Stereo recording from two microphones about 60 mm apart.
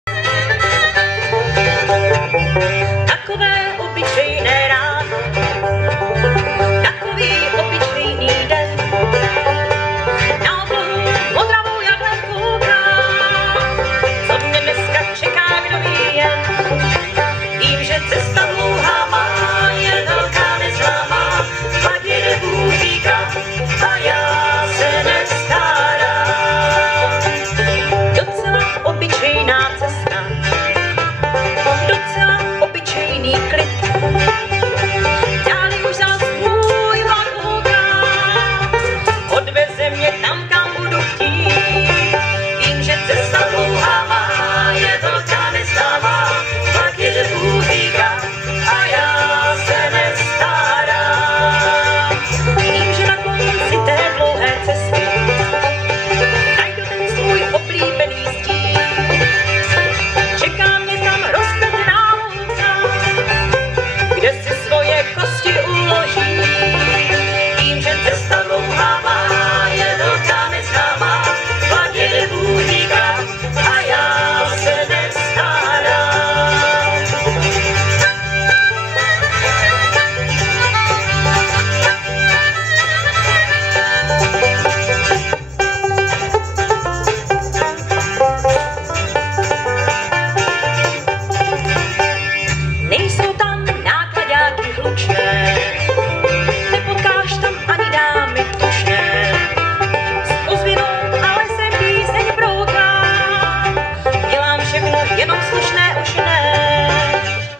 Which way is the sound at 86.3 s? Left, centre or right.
Centre.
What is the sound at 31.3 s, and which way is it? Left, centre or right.
Music, centre.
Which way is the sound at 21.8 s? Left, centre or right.
Centre.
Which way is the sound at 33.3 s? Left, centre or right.
Centre.